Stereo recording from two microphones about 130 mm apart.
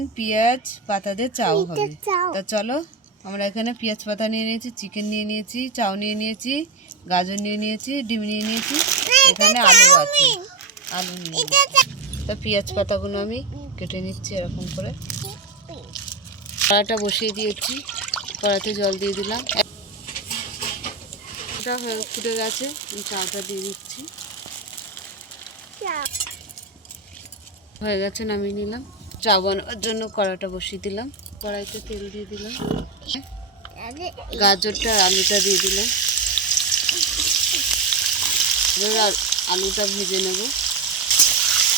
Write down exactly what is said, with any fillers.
পেঁয়াজ পাতা দিয়ে চাউ হবে। তা চলো, আমরা এখানে পেঁয়াজ পাতা নিয়ে নিয়েছি, চিকেন নিয়ে নিয়েছি, চাউ নিয়ে নিয়েছি, গাজর নিয়ে নিয়েছি, ডিম নিয়ে নিয়েছি, এখানে আলু আছে, আলু নিয়ে। তা পেঁয়াজ পাতাগুলো আমি কেটে নিচ্ছি এরকম করে। কড়াটা বসিয়ে দিয়েছি, কড়াতে জল দিয়ে দিলাম, এটা ফুটে গেছে, চাউটা দিয়ে দিচ্ছি, হয়ে গেছে, নামিয়ে নিলাম। চা বানাবার জন্য কড়াটা বসিয়ে দিলাম, কড়াইতে তেল দিয়ে দিলাম, গাজরটা আলুটা দিয়ে দিলাম, এবার আলুটা ভেজে নেব।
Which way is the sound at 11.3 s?
80° right.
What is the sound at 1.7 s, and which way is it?
A child's voice, 50° right (ahead or behind).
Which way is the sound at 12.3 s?
60° left (ahead or behind).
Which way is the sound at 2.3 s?
75° left (ahead or behind).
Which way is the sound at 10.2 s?
60° right (ahead or behind).